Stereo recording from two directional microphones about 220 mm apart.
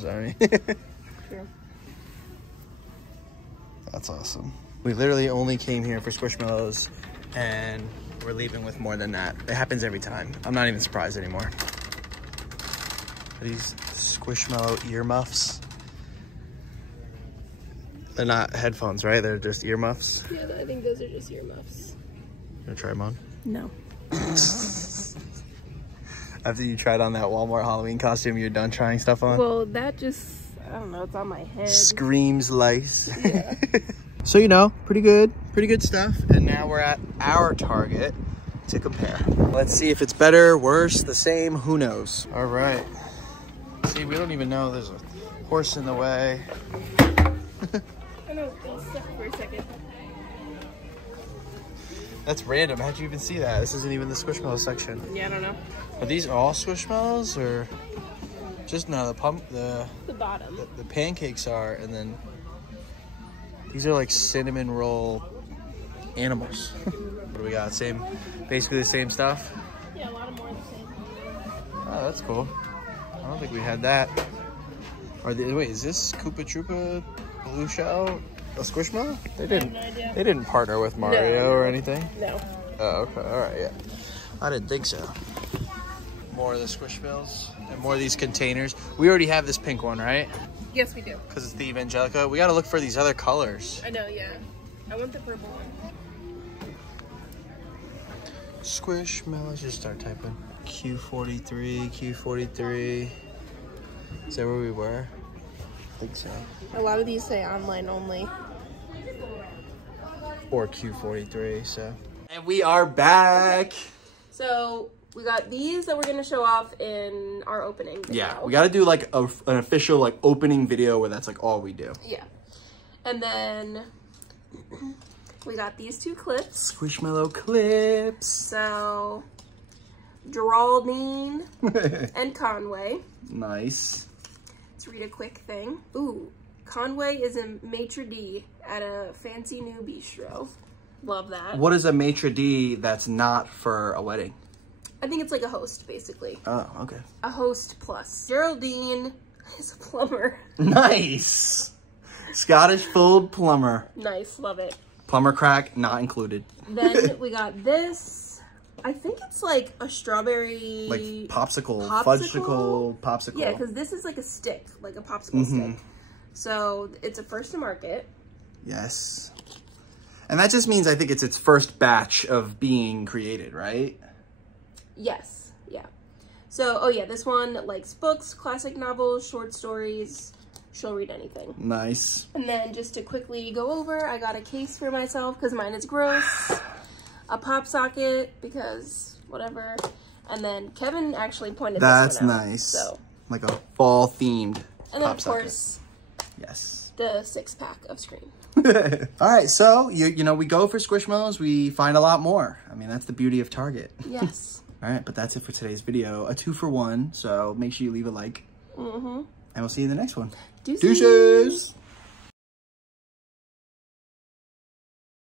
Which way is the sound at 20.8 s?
35° left (ahead or behind).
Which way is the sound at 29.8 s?
15° left (ahead or behind).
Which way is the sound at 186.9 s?
20° left (ahead or behind).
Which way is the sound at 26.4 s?
10° right (ahead or behind).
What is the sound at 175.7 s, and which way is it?
A woman's voice, 20° left (ahead or behind).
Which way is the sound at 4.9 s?
15° right (ahead or behind).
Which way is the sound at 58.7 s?
Centre (ahead or behind).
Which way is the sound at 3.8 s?
5° right (ahead or behind).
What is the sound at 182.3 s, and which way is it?
A woman's voice, 30° left (ahead or behind).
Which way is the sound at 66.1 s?
20° right (ahead or behind).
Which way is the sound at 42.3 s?
10° right (ahead or behind).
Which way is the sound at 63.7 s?
10° right (ahead or behind).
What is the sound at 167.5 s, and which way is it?
A woman's voice, 15° left (ahead or behind).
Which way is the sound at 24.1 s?
15° right (ahead or behind).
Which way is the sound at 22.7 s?
5° right (ahead or behind).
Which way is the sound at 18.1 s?
Centre (ahead or behind).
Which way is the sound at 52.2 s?
Centre (ahead or behind).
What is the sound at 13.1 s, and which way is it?
Mechanisms, 10° right (ahead or behind).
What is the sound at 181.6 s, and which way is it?
Speech, 10° right (ahead or behind).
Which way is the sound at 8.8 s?
15° right (ahead or behind).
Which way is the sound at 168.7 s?
15° right (ahead or behind).